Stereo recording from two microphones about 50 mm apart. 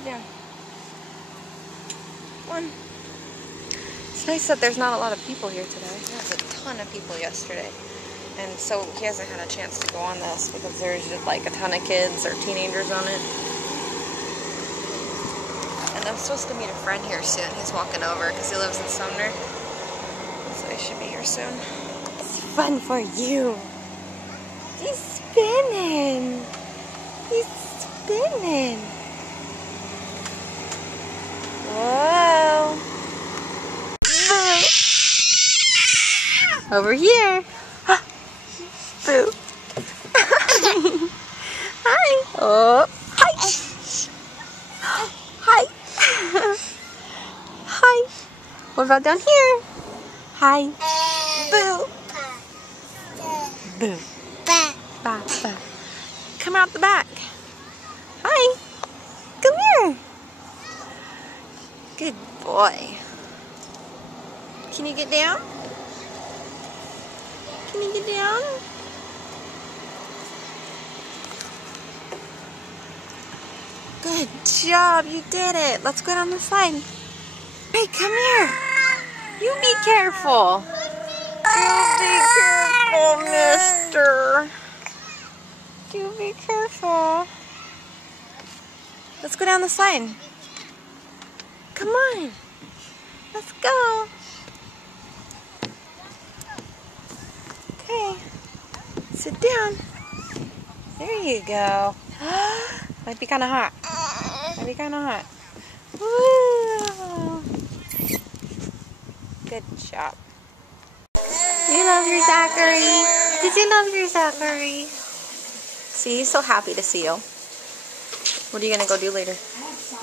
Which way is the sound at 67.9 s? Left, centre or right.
Right.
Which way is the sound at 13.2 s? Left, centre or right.
Left.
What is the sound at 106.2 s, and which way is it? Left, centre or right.
Cat, centre.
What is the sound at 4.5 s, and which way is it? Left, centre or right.
Speech, right.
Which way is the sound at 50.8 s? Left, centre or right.
Centre.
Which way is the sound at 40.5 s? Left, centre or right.
Centre.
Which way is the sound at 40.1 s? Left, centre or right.
Right.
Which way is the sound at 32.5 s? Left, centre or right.
Left.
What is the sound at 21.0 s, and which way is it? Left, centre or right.
Speech, centre.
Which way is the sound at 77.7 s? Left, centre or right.
Right.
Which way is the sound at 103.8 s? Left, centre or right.
Centre.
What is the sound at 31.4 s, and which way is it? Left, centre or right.
Vehicle, left.